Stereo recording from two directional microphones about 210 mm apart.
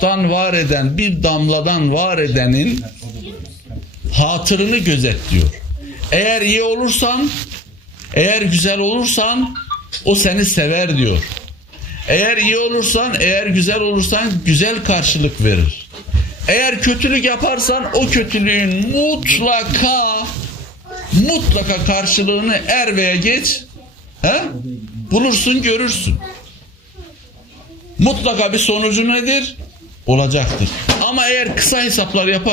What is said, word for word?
var eden, bir damladan var edenin hatırını gözet diyor. Eğer iyi olursan, eğer güzel olursan o seni sever diyor. Eğer iyi olursan, eğer güzel olursan güzel karşılık verir. Eğer kötülük yaparsan o kötülüğün mutlaka mutlaka karşılığını er veya geç he? bulursun, görürsün. Mutlaka bir sonucu nedir? Olacaktır. Ama eğer kısa hesaplar yapar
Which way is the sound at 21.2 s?
40° left (ahead or behind).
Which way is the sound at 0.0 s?
40° left (ahead or behind).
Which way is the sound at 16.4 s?
40° left (ahead or behind).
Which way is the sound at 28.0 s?
30° left (ahead or behind).